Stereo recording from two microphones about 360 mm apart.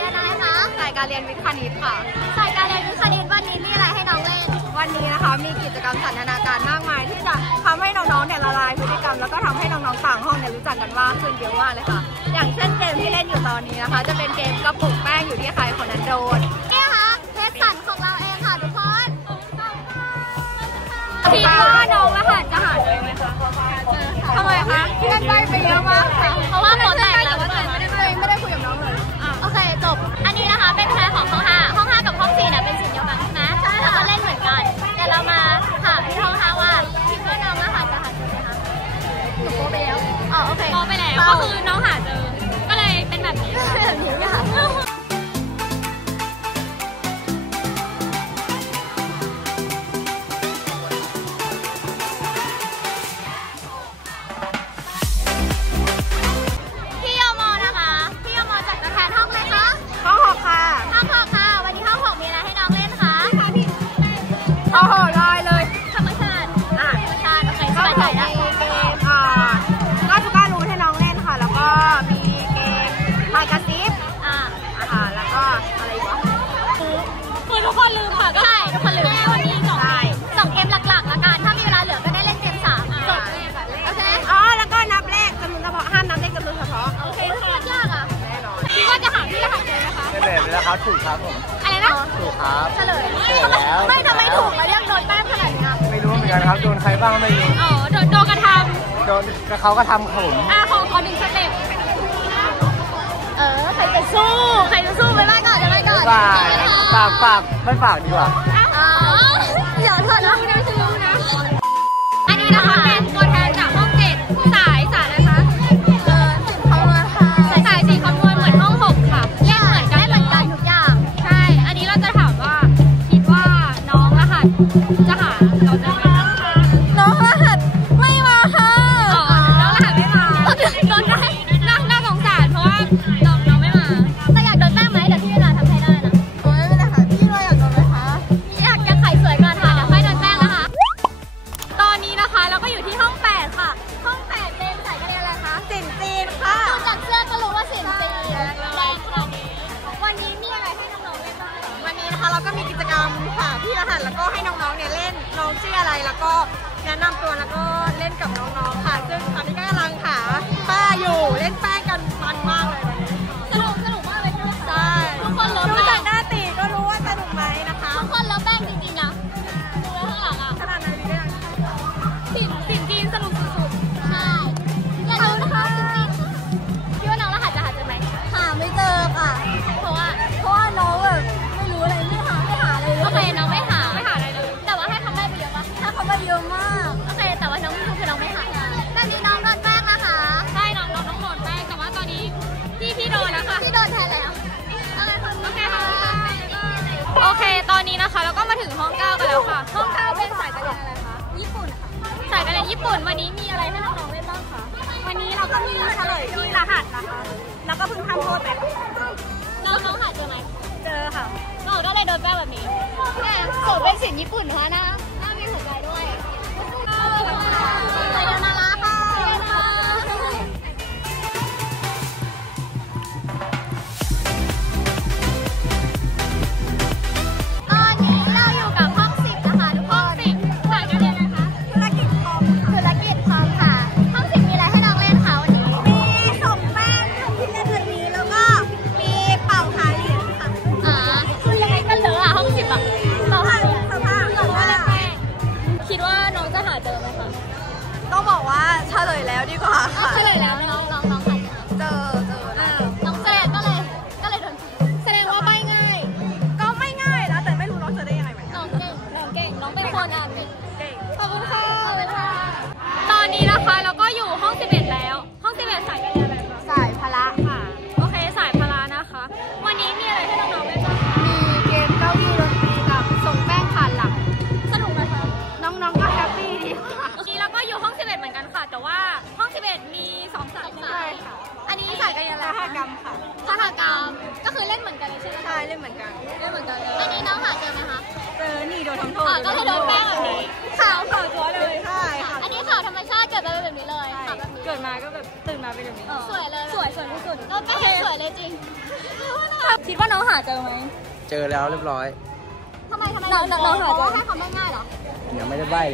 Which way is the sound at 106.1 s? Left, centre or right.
Centre.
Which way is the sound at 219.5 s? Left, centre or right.
Centre.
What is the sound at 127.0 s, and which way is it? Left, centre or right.
Music, centre.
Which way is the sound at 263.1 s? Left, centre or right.
Centre.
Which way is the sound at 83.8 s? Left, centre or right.
Centre.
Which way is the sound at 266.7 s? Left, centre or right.
Centre.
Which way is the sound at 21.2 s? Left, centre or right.
Centre.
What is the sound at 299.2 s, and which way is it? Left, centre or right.
Chatter, centre.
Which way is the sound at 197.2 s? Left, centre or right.
Centre.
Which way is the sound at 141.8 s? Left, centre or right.
Centre.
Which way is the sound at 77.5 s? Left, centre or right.
Centre.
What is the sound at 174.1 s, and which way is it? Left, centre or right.
Music, centre.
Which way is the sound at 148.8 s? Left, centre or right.
Centre.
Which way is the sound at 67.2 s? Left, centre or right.
Centre.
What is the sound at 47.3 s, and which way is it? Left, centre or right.
Music, centre.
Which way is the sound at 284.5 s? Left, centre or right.
Centre.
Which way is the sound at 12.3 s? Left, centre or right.
Centre.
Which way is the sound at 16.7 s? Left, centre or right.
Centre.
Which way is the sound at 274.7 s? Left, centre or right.
Centre.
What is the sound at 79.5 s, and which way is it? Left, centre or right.
Music, centre.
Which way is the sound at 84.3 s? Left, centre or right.
Centre.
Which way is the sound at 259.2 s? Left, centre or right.
Centre.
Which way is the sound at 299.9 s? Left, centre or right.
Centre.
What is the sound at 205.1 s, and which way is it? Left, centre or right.
Music, centre.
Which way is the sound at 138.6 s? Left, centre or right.
Centre.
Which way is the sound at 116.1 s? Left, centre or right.
Centre.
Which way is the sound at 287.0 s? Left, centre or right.
Centre.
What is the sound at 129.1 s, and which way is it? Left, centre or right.
Music, centre.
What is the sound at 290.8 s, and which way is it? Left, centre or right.
Music, centre.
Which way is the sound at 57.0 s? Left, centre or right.
Centre.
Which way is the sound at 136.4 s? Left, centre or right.
Centre.